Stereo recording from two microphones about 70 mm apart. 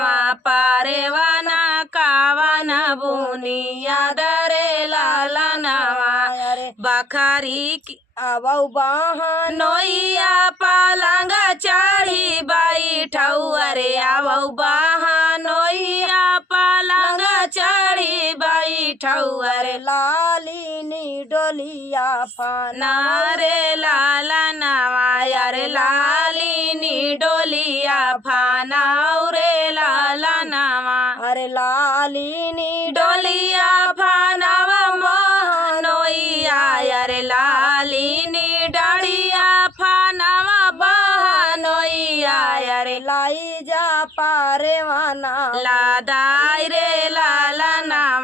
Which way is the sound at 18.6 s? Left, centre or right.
Right.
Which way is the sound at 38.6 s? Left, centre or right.
Centre.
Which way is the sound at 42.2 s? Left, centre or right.
Right.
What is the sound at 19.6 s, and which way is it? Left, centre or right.
Music, left.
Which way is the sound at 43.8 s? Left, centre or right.
Left.